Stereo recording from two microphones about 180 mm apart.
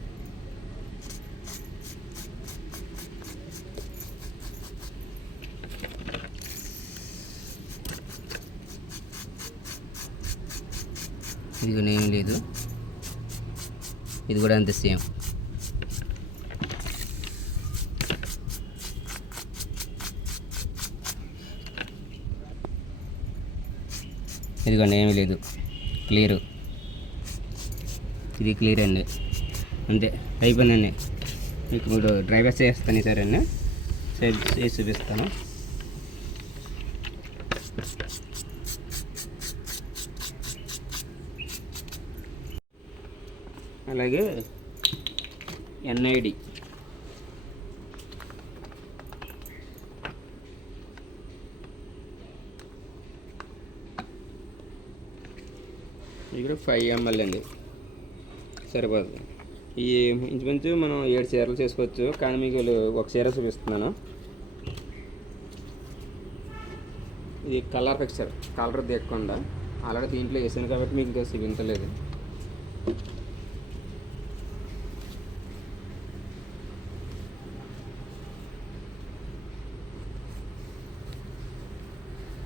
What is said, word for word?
ఇది కూడా ఏం లేదు, ఇది కూడా అంతే సేమ్. ఇదిగోండి ఏమీ లేదు, క్లియర్. ఇది క్లియర్ అండి, అంతే అయిపోయిందండి. మీకు ఇప్పుడు డ్రైవర్ చేస్తాను సరే అండి, సైడ్ చేసి చూపిస్తాను. అలాగే ఎన్ఐడి ఇక్కడ ఫైవ్ ఎంఎల్ అండి, సరిపోతుంది. ఈ ఇంచుమించు మనం ఏడు చీరలు చేసుకోవచ్చు, కానీ మీకు ఒక చీర చూపిస్తున్నాను. ఇది కలర్ పిక్చర్, కలర్ దేక్కుండా ఆల్రెడీ దీంట్లో వేసాను కాబట్టి మీకు ఇంకా చూపించలేదు.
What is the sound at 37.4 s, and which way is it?
Writing, 5° left (ahead or behind).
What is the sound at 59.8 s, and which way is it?
Speech, 40° left (ahead or behind).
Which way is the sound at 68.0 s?
20° left (ahead or behind).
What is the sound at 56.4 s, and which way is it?
Speech, 50° left (ahead or behind).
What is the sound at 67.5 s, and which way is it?
Speech, 35° left (ahead or behind).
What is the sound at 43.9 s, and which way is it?
Speech, 15° left (ahead or behind).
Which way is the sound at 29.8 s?
40° left (ahead or behind).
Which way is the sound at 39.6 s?
25° left (ahead or behind).